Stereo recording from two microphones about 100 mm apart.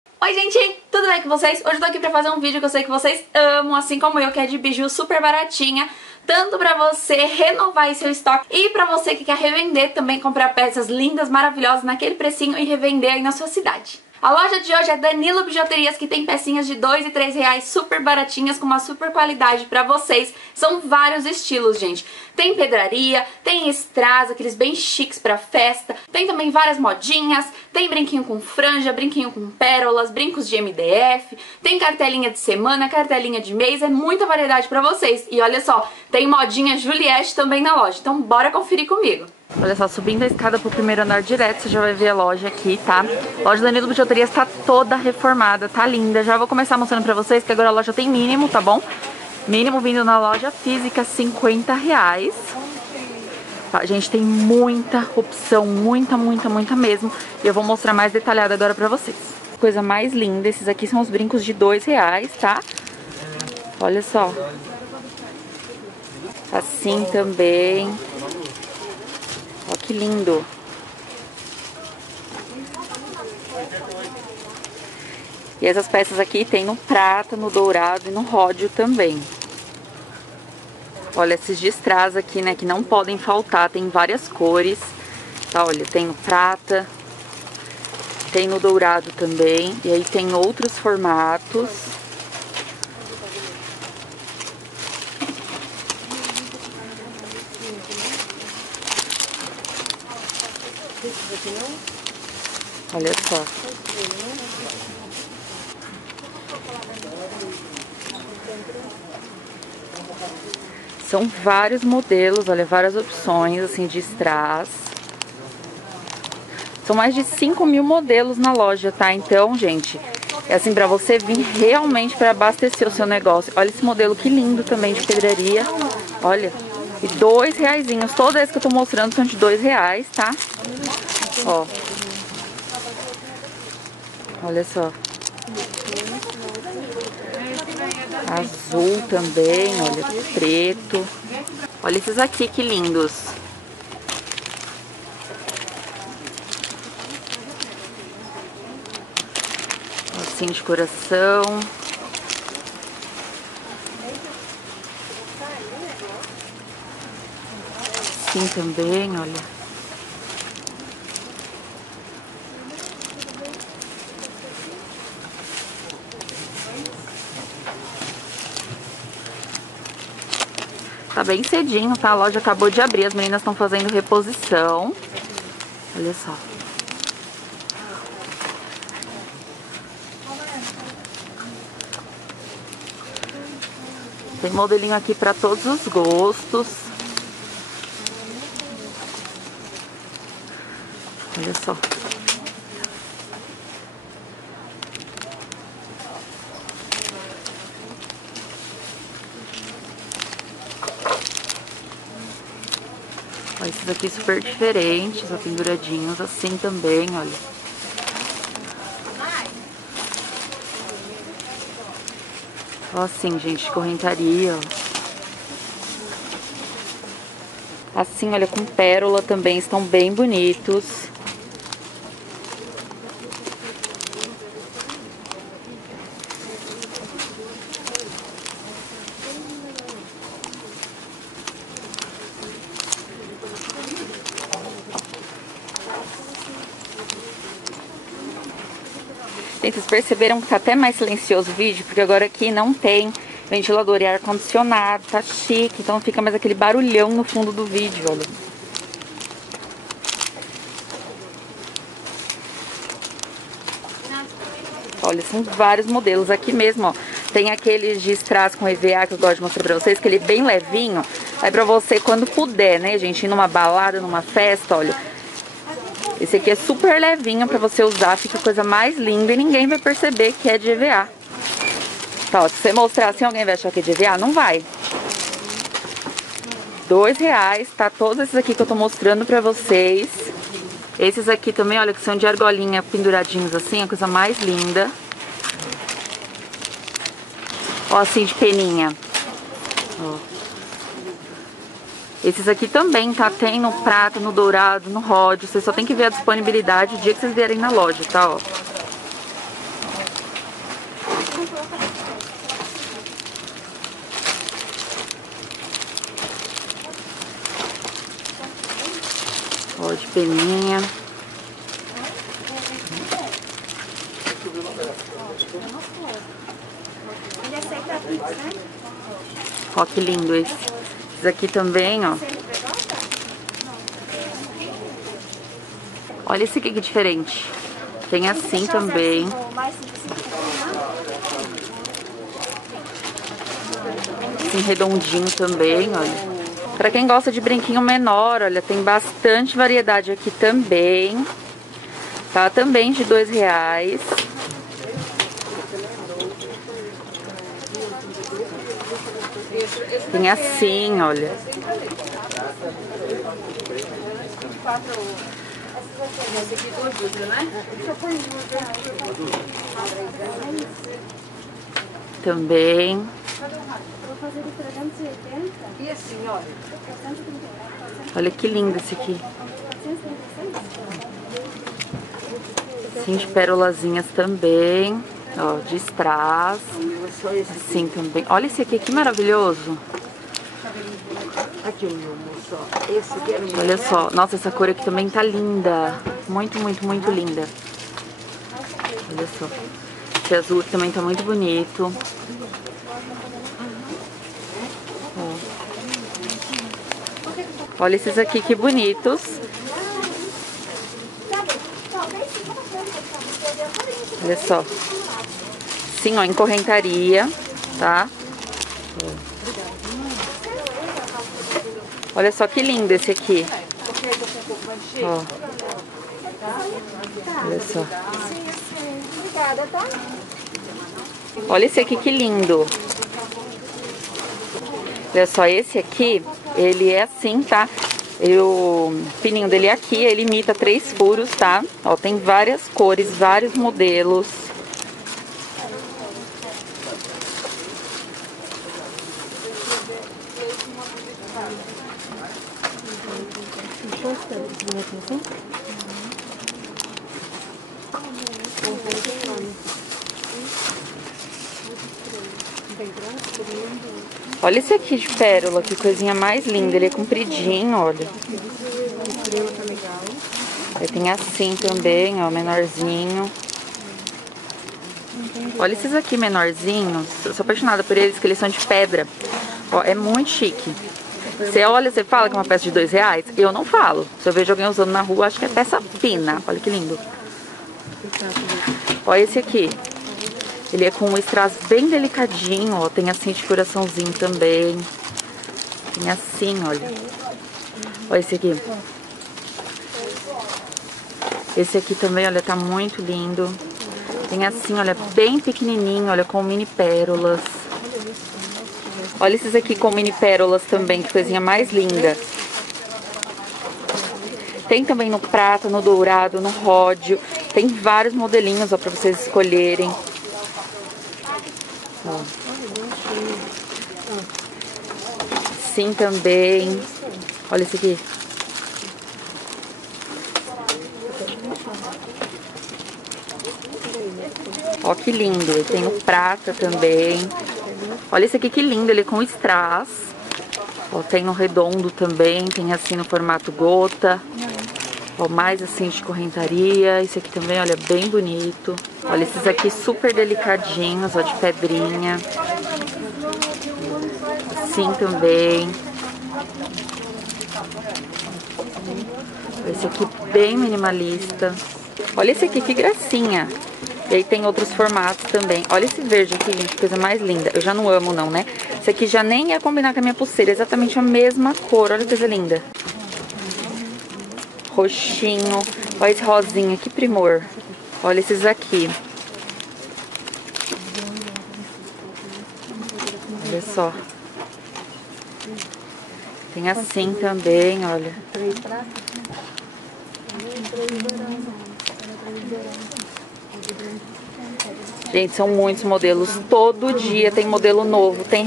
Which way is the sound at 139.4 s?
35° left (ahead or behind).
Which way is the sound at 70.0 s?
15° left (ahead or behind).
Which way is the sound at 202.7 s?
20° left (ahead or behind).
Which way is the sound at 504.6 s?
15° left (ahead or behind).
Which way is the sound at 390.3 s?
20° left (ahead or behind).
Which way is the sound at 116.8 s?
15° left (ahead or behind).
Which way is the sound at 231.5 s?
Centre (ahead or behind).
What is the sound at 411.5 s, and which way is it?
Pigeon, 25° left (ahead or behind).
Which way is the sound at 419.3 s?
55° left (ahead or behind).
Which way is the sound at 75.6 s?
20° left (ahead or behind).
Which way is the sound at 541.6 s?
15° left (ahead or behind).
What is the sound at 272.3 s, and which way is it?
Speech, 20° left (ahead or behind).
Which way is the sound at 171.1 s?
20° left (ahead or behind).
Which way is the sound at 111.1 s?
15° left (ahead or behind).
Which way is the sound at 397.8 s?
20° left (ahead or behind).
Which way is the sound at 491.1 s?
25° left (ahead or behind).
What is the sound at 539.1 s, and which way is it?
Speech, 25° right (ahead or behind).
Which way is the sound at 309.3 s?
10° left (ahead or behind).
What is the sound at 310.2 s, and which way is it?
Speech, 20° left (ahead or behind).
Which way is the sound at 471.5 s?
20° left (ahead or behind).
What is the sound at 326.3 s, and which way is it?
Speech, 20° left (ahead or behind).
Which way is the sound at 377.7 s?
20° left (ahead or behind).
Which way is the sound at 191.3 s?
20° left (ahead or behind).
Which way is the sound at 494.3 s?
20° left (ahead or behind).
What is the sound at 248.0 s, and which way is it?
Bird, centre (ahead or behind).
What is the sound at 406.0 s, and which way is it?
Speech, 15° left (ahead or behind).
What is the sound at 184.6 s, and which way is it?
Speech, 30° left (ahead or behind).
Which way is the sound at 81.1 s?
15° left (ahead or behind).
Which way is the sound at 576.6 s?
15° left (ahead or behind).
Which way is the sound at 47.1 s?
10° left (ahead or behind).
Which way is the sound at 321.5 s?
15° left (ahead or behind).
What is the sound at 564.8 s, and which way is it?
Speech, 20° left (ahead or behind).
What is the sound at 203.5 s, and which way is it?
Speech, 15° left (ahead or behind).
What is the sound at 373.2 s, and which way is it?
Speech, 15° left (ahead or behind).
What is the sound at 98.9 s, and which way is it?
Crumpling, 5° left (ahead or behind).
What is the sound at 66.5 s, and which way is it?
A woman's voice, 20° left (ahead or behind).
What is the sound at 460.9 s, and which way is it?
Speech, 15° left (ahead or behind).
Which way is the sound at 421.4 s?
15° left (ahead or behind).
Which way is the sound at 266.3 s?
15° left (ahead or behind).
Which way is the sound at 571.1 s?
15° left (ahead or behind).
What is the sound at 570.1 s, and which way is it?
Bird, 20° left (ahead or behind).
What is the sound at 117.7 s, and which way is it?
Speech, 15° left (ahead or behind).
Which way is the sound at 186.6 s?
10° left (ahead or behind).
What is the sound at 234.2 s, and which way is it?
Bird, 5° left (ahead or behind).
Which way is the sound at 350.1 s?
20° left (ahead or behind).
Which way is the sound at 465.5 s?
20° left (ahead or behind).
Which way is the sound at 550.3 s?
15° left (ahead or behind).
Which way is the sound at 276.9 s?
20° left (ahead or behind).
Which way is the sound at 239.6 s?
15° left (ahead or behind).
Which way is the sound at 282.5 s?
15° left (ahead or behind).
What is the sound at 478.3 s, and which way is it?
Speech, 30° left (ahead or behind).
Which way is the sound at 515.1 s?
20° left (ahead or behind).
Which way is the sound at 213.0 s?
20° left (ahead or behind).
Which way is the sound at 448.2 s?
10° left (ahead or behind).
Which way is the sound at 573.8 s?
15° left (ahead or behind).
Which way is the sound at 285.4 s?
10° left (ahead or behind).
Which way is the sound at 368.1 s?
20° left (ahead or behind).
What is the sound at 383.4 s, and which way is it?
Speech, 20° left (ahead or behind).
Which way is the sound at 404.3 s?
15° left (ahead or behind).